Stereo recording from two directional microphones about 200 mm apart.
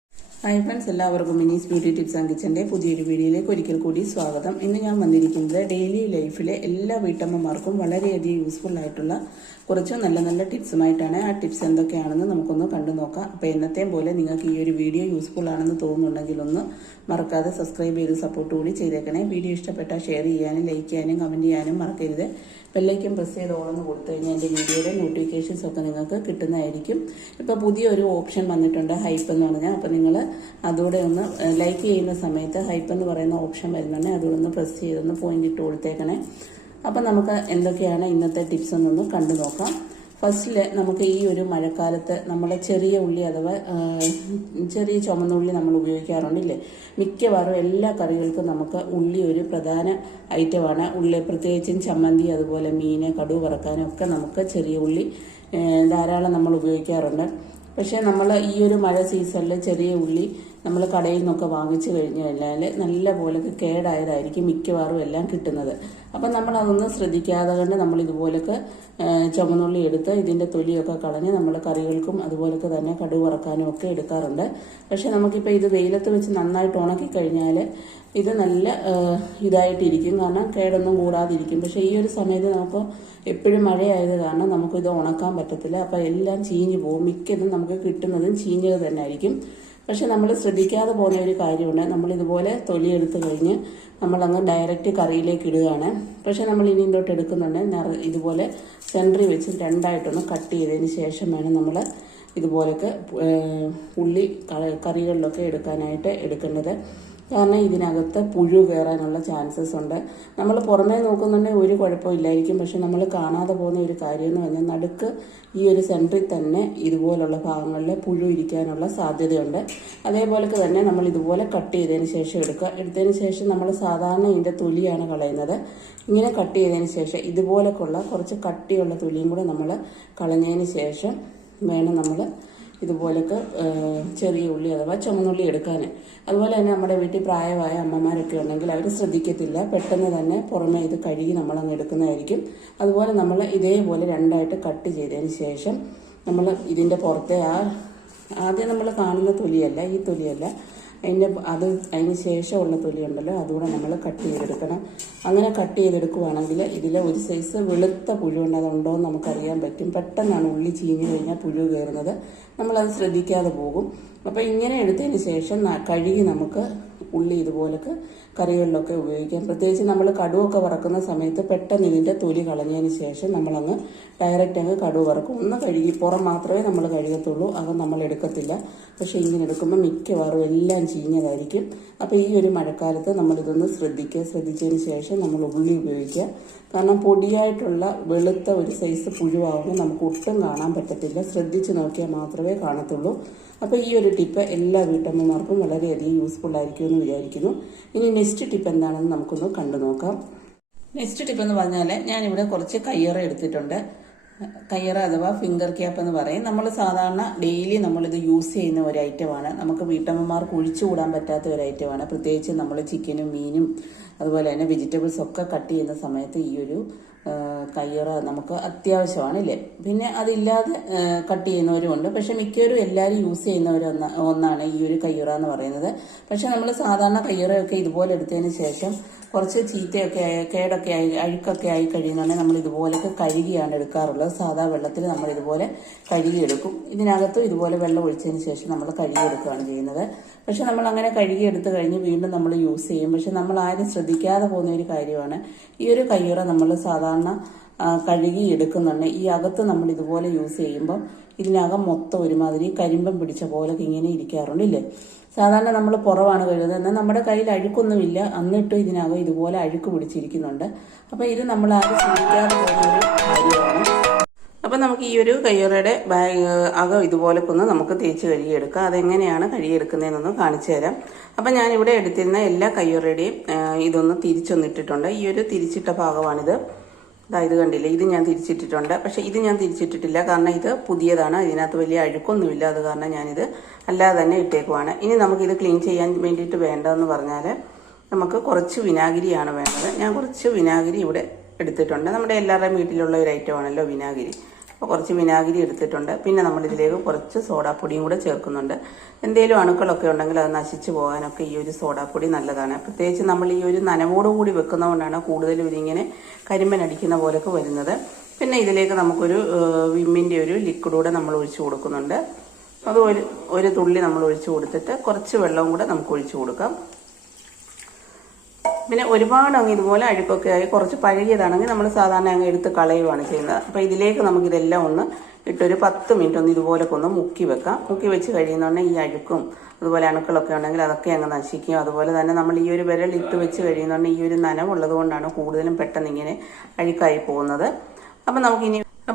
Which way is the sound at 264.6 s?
Centre (ahead or behind).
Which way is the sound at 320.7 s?
10° right (ahead or behind).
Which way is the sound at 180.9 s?
20° left (ahead or behind).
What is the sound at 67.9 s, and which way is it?
A woman's voice, 25° left (ahead or behind).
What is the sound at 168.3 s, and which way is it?
A woman's voice, 15° left (ahead or behind).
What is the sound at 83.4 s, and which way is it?
A woman's voice, 25° left (ahead or behind).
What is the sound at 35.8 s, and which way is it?
A woman's voice, 15° left (ahead or behind).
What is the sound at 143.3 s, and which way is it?
A woman's voice, 20° left (ahead or behind).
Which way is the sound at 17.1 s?
15° left (ahead or behind).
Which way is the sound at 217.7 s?
15° left (ahead or behind).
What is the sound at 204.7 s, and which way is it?
Speech, 15° left (ahead or behind).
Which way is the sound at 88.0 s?
25° left (ahead or behind).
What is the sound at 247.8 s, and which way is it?
A woman's voice, 10° left (ahead or behind).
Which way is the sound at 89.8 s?
25° left (ahead or behind).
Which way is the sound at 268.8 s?
Centre (ahead or behind).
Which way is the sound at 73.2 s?
20° left (ahead or behind).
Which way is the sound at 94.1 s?
20° left (ahead or behind).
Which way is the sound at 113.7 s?
20° left (ahead or behind).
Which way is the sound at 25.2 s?
20° left (ahead or behind).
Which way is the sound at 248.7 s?
10° left (ahead or behind).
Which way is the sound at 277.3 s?
Centre (ahead or behind).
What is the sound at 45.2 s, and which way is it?
A woman's voice, 20° left (ahead or behind).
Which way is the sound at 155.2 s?
20° left (ahead or behind).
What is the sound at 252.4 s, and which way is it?
A woman's voice, 10° left (ahead or behind).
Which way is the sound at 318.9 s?
5° right (ahead or behind).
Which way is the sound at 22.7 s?
25° left (ahead or behind).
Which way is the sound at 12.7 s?
20° left (ahead or behind).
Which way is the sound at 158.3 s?
15° left (ahead or behind).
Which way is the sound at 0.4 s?
20° left (ahead or behind).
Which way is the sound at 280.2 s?
Centre (ahead or behind).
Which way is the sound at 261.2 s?
10° left (ahead or behind).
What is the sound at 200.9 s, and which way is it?
A woman's voice, 15° left (ahead or behind).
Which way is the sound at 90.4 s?
25° left (ahead or behind).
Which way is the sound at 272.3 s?
Centre (ahead or behind).